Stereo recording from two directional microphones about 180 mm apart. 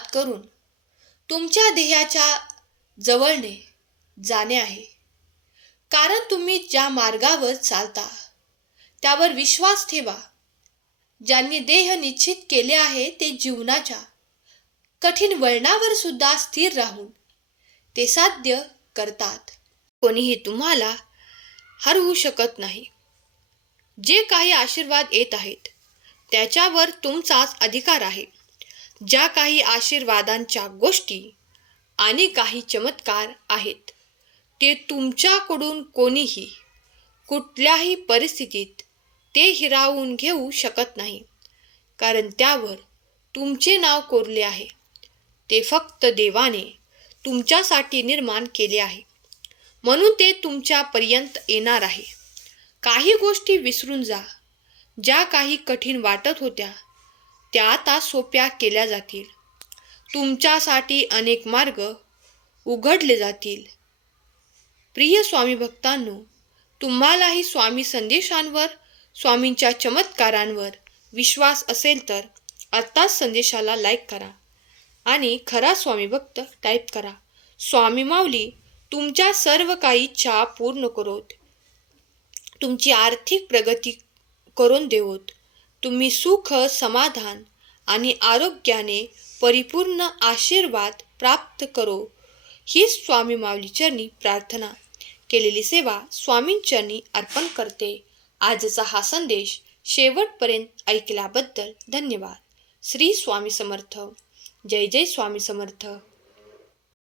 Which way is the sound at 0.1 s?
35° right (ahead or behind).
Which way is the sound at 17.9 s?
35° right (ahead or behind).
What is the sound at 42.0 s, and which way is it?
A woman's voice, 30° right (ahead or behind).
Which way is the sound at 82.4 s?
35° right (ahead or behind).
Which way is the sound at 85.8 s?
30° right (ahead or behind).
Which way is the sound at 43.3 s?
30° right (ahead or behind).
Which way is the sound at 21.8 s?
30° right (ahead or behind).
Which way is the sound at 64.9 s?
35° right (ahead or behind).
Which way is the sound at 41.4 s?
30° right (ahead or behind).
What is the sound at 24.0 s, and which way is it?
A woman's voice, 35° right (ahead or behind).